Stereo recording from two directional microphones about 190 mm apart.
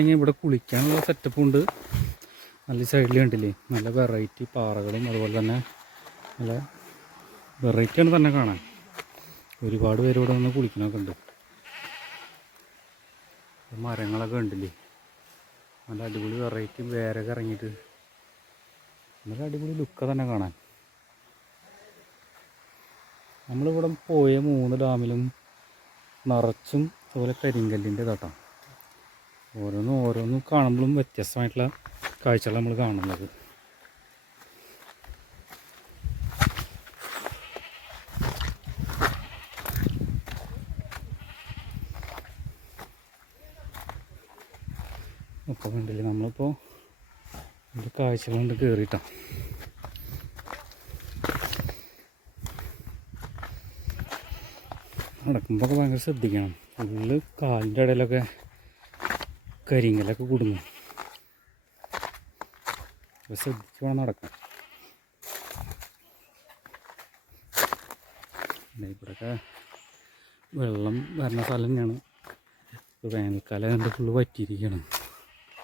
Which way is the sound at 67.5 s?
Centre (ahead or behind).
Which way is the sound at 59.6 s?
45° right (ahead or behind).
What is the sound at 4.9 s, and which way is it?
Speech, 60° right (ahead or behind).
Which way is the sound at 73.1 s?
25° right (ahead or behind).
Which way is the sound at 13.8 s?
10° right (ahead or behind).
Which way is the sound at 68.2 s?
15° left (ahead or behind).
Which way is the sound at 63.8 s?
50° right (ahead or behind).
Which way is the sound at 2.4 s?
50° right (ahead or behind).